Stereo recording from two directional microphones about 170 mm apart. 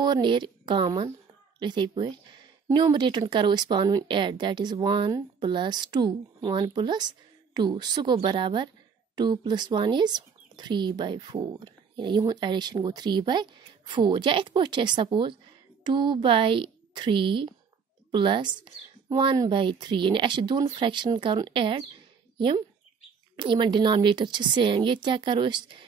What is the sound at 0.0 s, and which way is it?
Speech, 25° right (ahead or behind).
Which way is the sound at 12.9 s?
25° right (ahead or behind).